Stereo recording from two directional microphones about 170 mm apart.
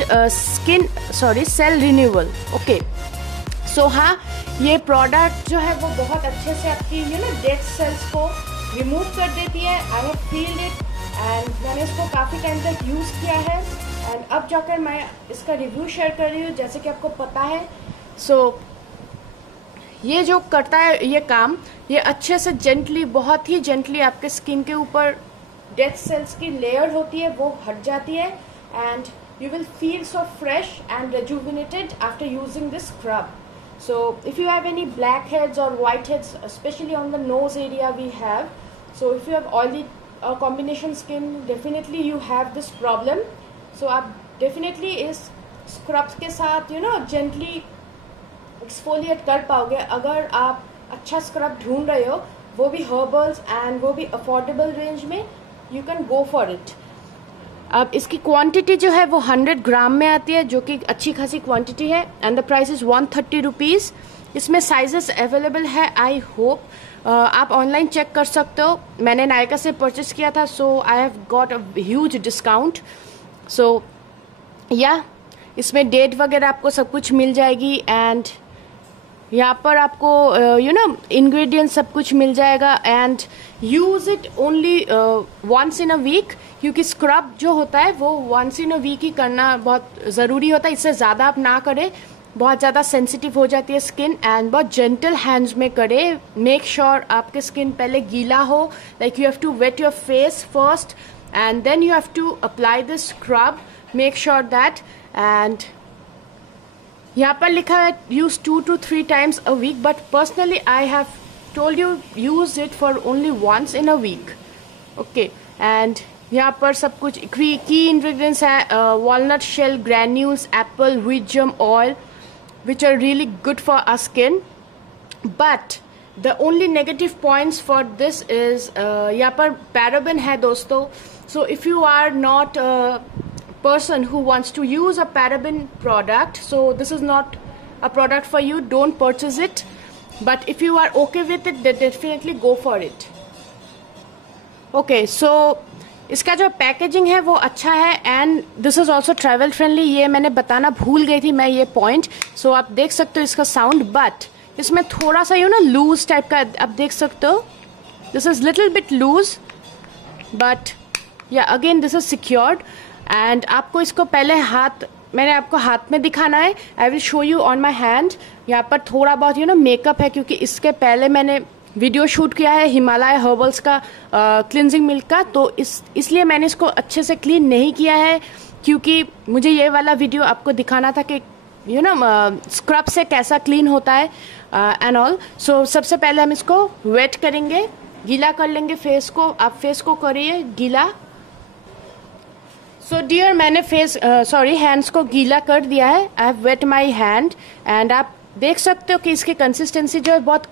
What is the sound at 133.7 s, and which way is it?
A woman's voice, 60° right (ahead or behind).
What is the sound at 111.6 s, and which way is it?
A woman's voice, 65° right (ahead or behind).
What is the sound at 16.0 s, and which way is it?
A woman's voice, 50° right (ahead or behind).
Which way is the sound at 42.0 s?
40° right (ahead or behind).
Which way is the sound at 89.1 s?
60° right (ahead or behind).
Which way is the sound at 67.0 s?
60° right (ahead or behind).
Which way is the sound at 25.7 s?
45° right (ahead or behind).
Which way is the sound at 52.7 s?
45° right (ahead or behind).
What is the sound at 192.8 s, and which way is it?
A woman's voice, 50° right (ahead or behind).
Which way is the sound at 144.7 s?
50° right (ahead or behind).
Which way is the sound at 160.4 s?
60° right (ahead or behind).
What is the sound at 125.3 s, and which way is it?
A woman's voice, 60° right (ahead or behind).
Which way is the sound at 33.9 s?
40° right (ahead or behind).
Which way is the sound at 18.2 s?
50° right (ahead or behind).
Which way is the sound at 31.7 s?
50° right (ahead or behind).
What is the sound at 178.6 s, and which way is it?
A woman's voice, 50° right (ahead or behind).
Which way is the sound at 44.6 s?
45° right (ahead or behind).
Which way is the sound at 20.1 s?
55° right (ahead or behind).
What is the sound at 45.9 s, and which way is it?
A woman's voice, 45° right (ahead or behind).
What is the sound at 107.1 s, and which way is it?
A woman's voice, 60° right (ahead or behind).